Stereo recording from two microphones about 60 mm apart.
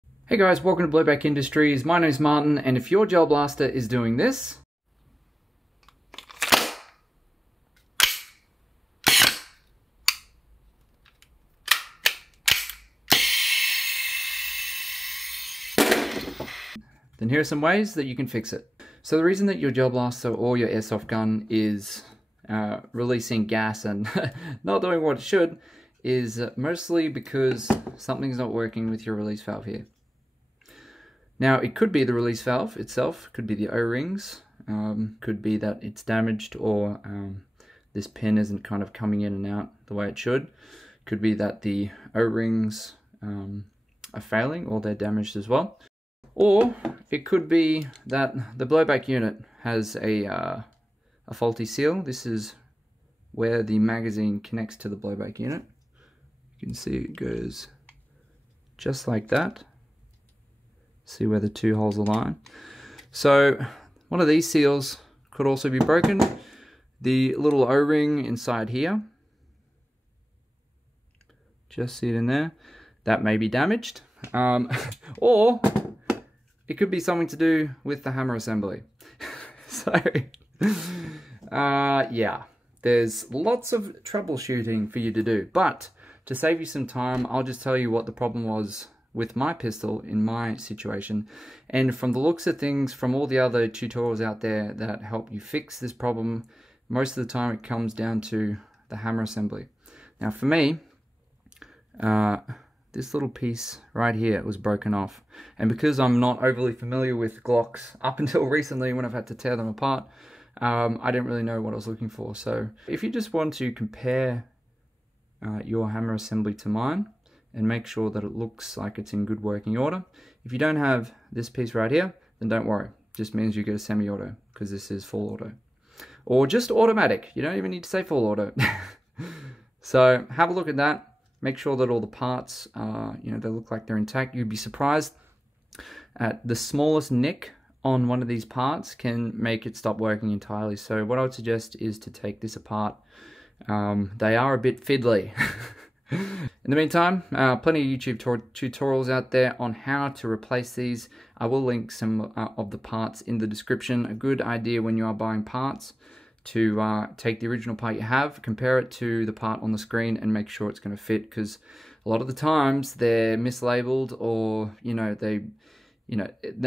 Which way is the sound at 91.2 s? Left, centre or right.
Centre.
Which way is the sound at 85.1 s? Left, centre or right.
Centre.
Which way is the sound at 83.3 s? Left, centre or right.
Centre.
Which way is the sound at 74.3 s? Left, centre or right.
Right.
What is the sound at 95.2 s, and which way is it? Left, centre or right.
Speech, centre.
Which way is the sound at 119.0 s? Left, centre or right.
Centre.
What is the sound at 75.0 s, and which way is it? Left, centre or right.
Speech, centre.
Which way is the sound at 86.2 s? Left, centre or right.
Right.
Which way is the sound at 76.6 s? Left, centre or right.
Centre.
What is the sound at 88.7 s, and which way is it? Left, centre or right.
Speech, centre.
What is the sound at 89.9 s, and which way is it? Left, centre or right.
Speech, right.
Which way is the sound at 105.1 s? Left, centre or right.
Centre.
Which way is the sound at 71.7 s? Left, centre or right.
Centre.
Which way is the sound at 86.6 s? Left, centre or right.
Centre.